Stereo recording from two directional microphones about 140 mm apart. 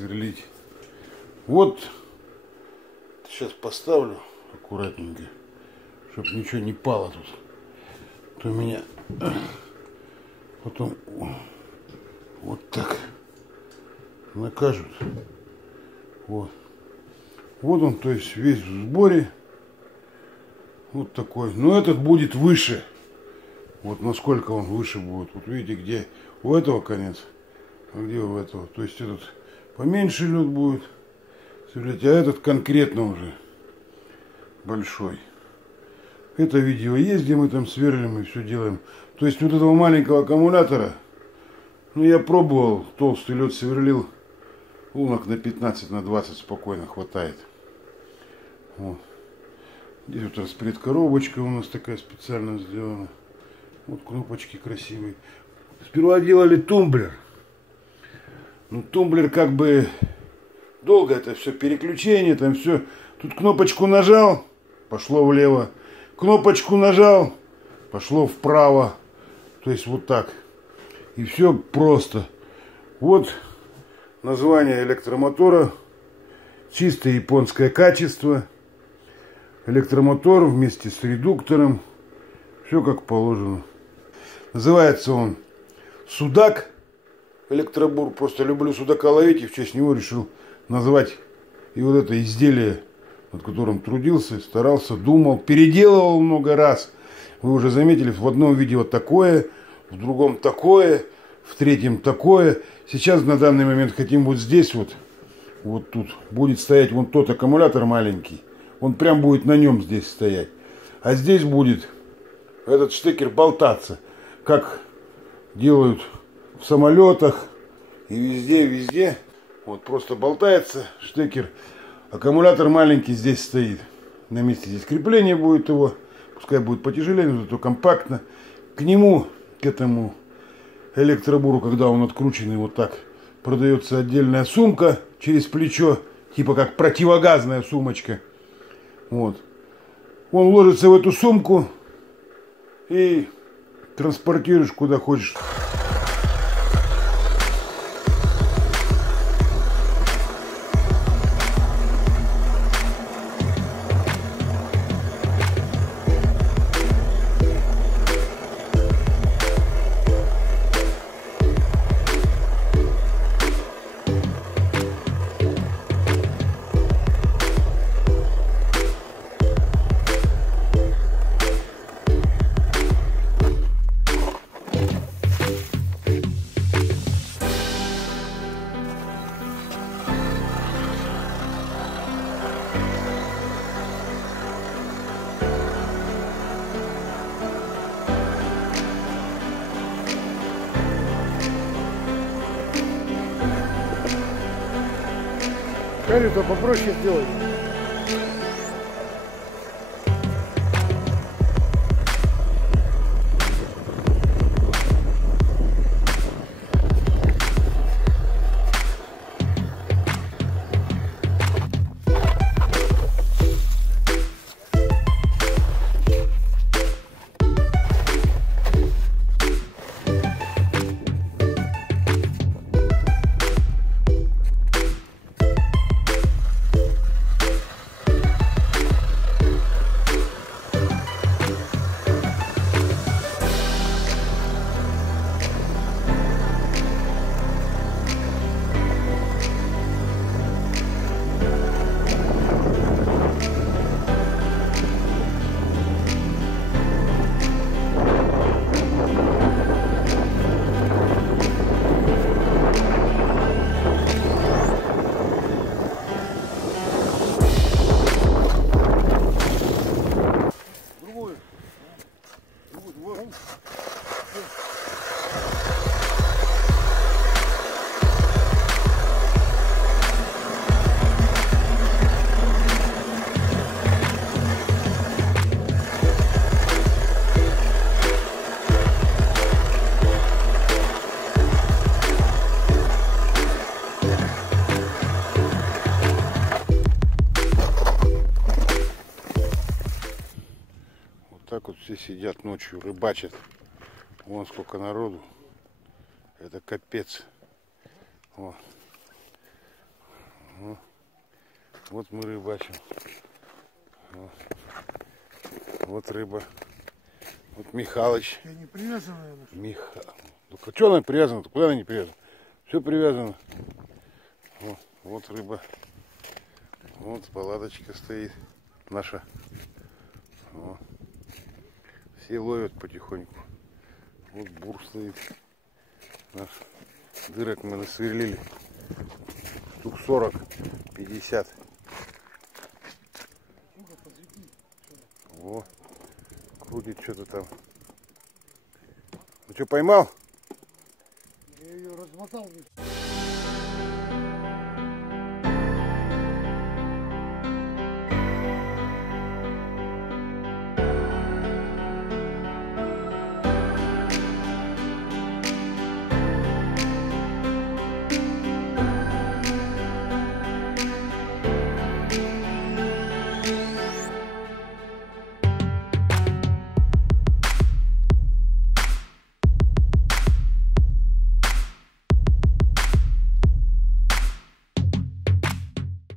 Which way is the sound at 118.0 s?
20° right (ahead or behind).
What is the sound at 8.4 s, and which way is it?
Speech, centre (ahead or behind).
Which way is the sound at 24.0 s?
10° right (ahead or behind).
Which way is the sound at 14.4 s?
Centre (ahead or behind).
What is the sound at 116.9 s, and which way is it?
Speech, 25° right (ahead or behind).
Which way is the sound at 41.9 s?
5° left (ahead or behind).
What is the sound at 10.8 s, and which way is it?
Speech, 20° right (ahead or behind).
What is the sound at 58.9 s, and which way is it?
Speech, 10° right (ahead or behind).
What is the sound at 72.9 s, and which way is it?
Speech, 15° left (ahead or behind).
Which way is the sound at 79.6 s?
20° left (ahead or behind).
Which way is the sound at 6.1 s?
5° right (ahead or behind).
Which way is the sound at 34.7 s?
Centre (ahead or behind).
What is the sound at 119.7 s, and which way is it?
Speech, 10° left (ahead or behind).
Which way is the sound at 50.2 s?
Centre (ahead or behind).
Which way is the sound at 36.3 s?
Centre (ahead or behind).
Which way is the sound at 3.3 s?
Centre (ahead or behind).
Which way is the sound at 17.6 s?
Centre (ahead or behind).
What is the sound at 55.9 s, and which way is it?
Speech, 10° right (ahead or behind).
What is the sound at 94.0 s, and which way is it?
Speech, centre (ahead or behind).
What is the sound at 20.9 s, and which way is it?
Speech, centre (ahead or behind).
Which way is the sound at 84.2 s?
Centre (ahead or behind).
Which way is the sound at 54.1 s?
Centre (ahead or behind).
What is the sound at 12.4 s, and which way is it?
Speech, centre (ahead or behind).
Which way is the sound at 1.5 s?
Centre (ahead or behind).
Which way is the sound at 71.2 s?
10° right (ahead or behind).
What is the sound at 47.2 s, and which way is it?
Speech, centre (ahead or behind).